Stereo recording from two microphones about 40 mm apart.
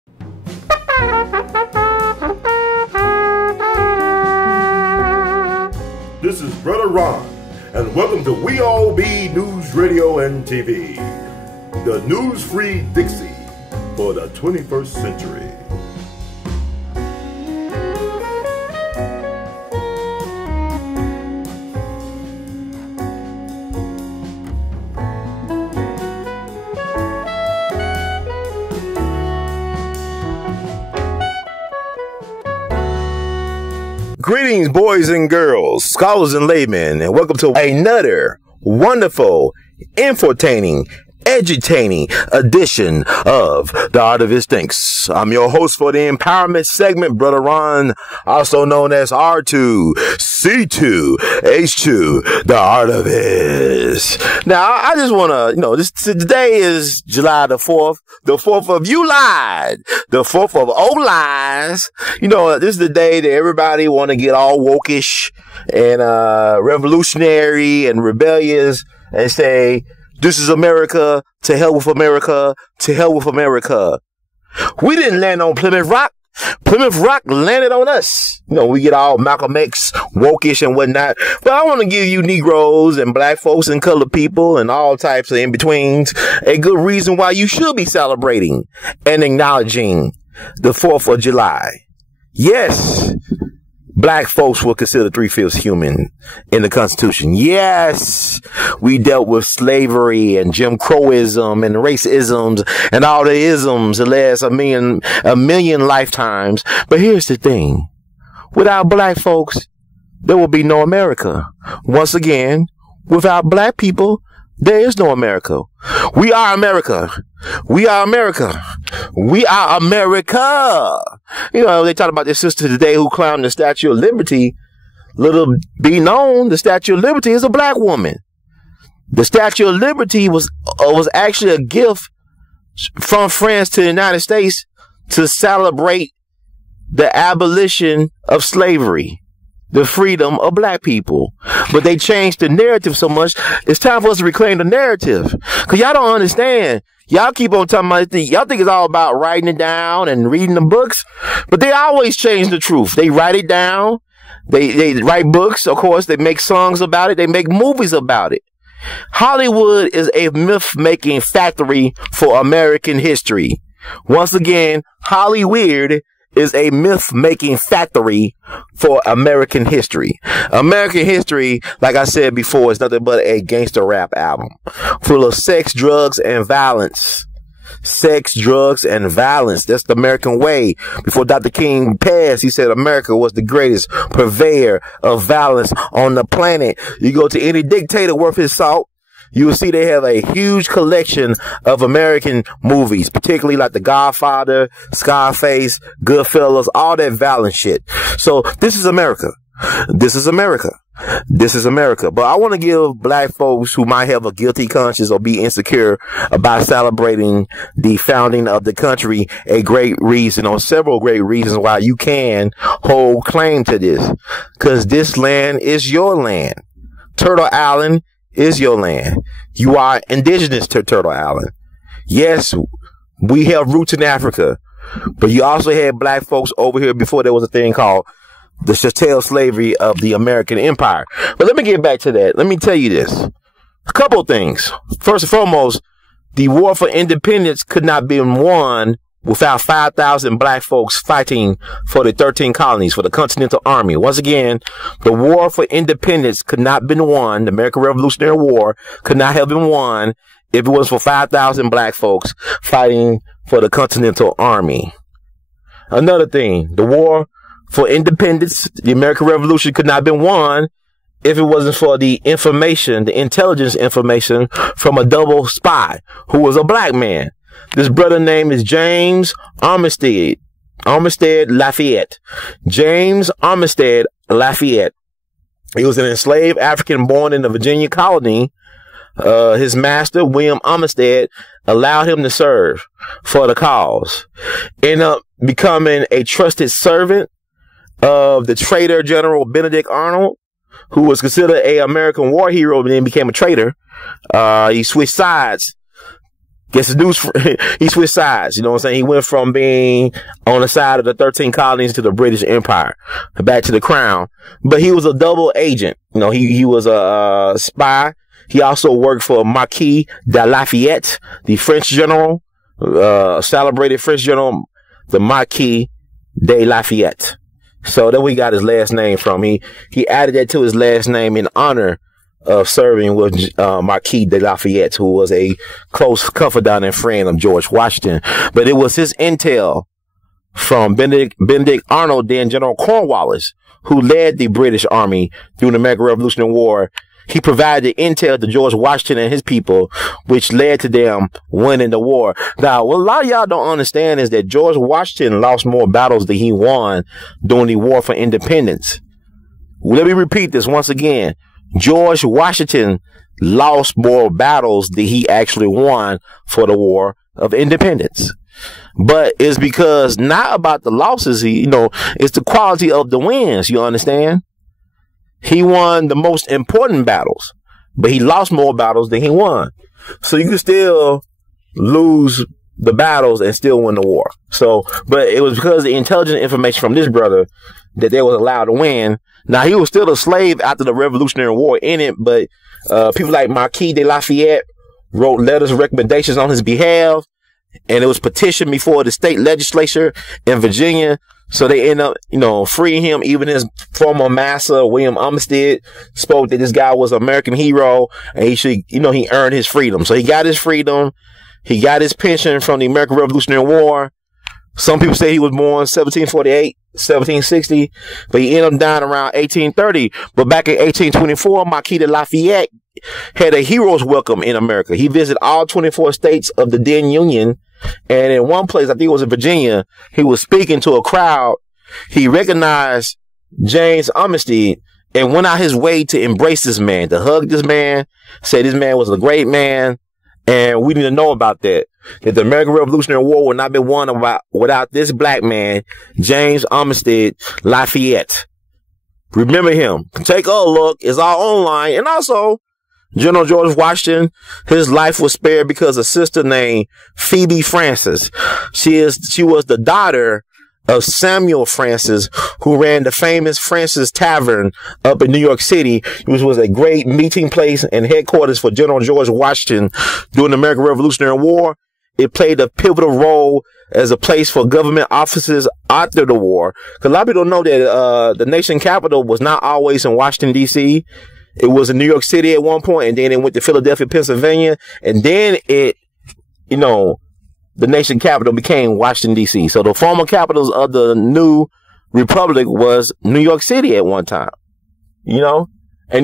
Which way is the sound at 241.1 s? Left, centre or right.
Left.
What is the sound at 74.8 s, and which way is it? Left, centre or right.
Speech, right.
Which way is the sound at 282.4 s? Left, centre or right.
Left.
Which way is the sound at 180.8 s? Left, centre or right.
Left.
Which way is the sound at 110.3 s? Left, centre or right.
Left.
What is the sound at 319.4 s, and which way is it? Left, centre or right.
Speech, left.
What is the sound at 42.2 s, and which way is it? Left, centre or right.
Speech, centre.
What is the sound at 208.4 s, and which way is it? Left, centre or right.
Speech, left.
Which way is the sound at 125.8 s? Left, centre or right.
Left.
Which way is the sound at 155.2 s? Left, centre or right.
Left.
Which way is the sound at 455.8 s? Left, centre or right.
Centre.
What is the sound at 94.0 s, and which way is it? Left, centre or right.
Speech, left.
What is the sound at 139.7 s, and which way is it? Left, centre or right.
Speech, left.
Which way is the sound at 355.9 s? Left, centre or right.
Left.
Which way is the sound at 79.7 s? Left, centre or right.
Centre.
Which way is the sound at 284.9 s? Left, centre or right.
Left.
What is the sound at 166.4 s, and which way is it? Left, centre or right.
Speech, left.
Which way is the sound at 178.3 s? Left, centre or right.
Left.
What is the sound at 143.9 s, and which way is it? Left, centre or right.
Speech, left.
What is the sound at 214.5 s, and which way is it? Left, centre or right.
Speech, left.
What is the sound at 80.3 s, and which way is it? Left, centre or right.
Speech, left.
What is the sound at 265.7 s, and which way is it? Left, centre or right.
Speech, left.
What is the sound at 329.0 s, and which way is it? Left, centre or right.
Speech, left.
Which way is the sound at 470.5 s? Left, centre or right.
Left.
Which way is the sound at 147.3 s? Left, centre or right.
Centre.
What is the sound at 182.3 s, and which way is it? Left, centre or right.
Speech, left.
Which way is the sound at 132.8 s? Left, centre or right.
Centre.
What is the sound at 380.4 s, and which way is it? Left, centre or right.
Speech, centre.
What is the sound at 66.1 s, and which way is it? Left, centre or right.
Speech, right.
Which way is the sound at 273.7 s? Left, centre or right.
Left.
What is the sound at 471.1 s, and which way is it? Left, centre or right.
Speech, centre.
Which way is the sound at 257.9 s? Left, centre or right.
Left.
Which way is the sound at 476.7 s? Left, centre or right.
Left.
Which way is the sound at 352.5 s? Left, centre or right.
Left.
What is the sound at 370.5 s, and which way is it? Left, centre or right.
Speech, left.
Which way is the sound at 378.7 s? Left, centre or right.
Left.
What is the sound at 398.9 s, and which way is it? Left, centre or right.
Speech, centre.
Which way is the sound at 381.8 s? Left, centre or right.
Left.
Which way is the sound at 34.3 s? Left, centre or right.
Centre.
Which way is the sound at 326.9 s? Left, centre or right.
Left.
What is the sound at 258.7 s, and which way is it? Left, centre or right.
Speech, left.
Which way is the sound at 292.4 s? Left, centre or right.
Left.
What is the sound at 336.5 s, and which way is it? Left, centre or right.
Speech, centre.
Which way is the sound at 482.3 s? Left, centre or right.
Left.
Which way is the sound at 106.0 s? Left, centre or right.
Left.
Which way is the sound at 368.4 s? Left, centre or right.
Centre.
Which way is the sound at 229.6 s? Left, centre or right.
Left.